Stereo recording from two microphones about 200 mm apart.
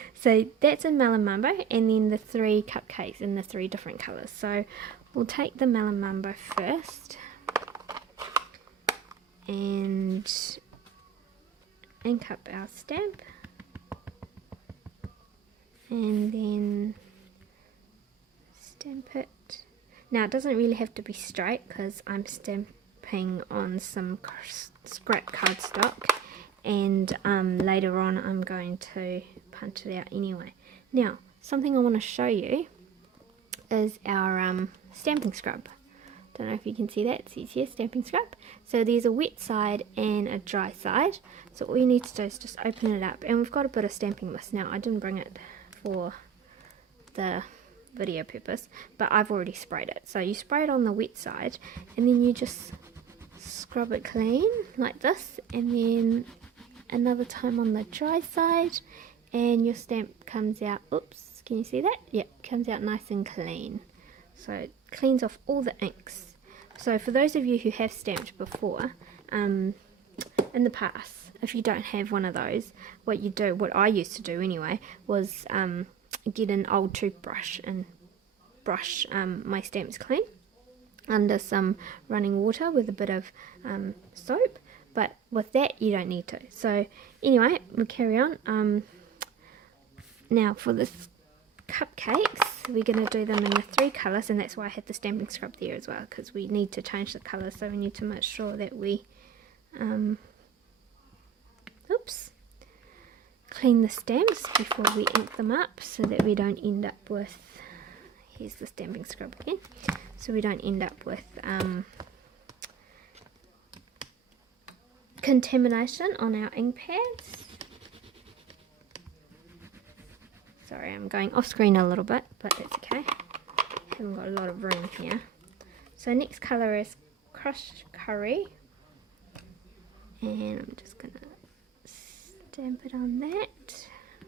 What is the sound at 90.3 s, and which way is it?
Speech, 50° right (ahead or behind).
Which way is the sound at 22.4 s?
45° right (ahead or behind).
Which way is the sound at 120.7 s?
50° right (ahead or behind).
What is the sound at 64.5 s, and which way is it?
Speech, 45° right (ahead or behind).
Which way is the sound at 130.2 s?
50° right (ahead or behind).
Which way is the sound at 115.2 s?
45° right (ahead or behind).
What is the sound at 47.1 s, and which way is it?
Speech, 35° right (ahead or behind).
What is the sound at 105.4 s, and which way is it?
Speech, 50° right (ahead or behind).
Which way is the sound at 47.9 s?
45° right (ahead or behind).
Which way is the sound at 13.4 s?
10° right (ahead or behind).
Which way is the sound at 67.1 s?
40° right (ahead or behind).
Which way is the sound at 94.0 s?
45° right (ahead or behind).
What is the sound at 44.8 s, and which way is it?
Speech, 40° right (ahead or behind).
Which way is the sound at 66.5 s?
40° right (ahead or behind).